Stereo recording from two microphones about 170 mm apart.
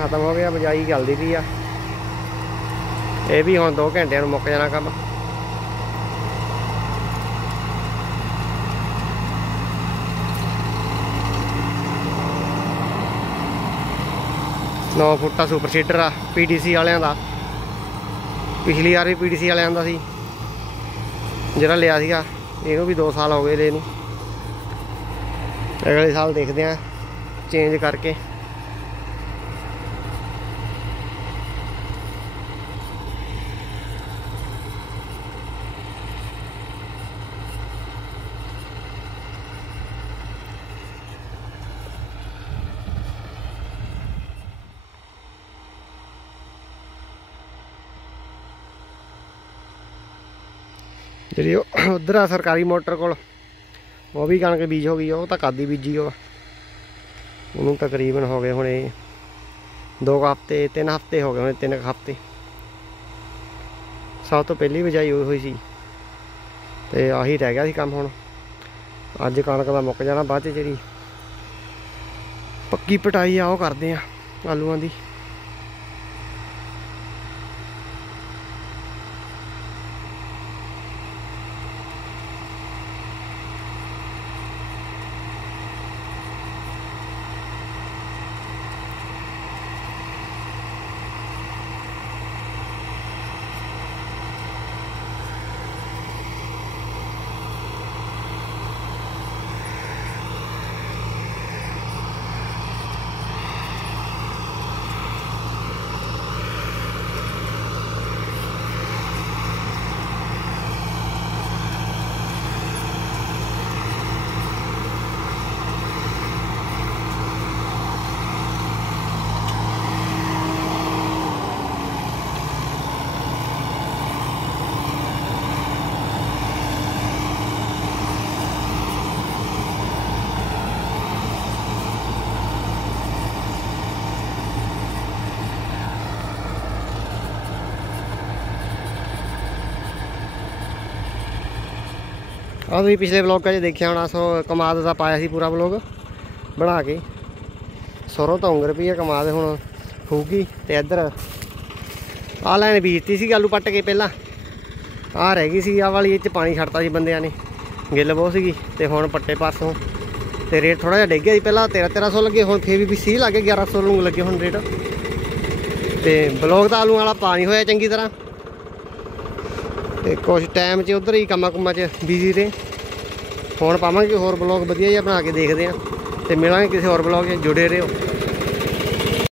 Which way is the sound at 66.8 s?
10° right (ahead or behind).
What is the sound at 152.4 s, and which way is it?
Speech, 15° right (ahead or behind).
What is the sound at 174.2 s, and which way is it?
Speech, 30° right (ahead or behind).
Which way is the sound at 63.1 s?
35° right (ahead or behind).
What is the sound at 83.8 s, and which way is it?
Vehicle, 25° right (ahead or behind).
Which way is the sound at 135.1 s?
20° right (ahead or behind).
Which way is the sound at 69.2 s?
10° right (ahead or behind).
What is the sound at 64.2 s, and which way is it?
Speech, 5° right (ahead or behind).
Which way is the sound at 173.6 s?
15° right (ahead or behind).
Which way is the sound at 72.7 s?
10° right (ahead or behind).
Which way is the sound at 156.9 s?
10° right (ahead or behind).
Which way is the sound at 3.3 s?
5° right (ahead or behind).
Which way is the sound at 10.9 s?
15° right (ahead or behind).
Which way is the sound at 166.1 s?
5° right (ahead or behind).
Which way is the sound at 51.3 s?
5° right (ahead or behind).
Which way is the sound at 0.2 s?
Centre (ahead or behind).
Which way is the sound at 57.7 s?
5° right (ahead or behind).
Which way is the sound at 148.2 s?
20° right (ahead or behind).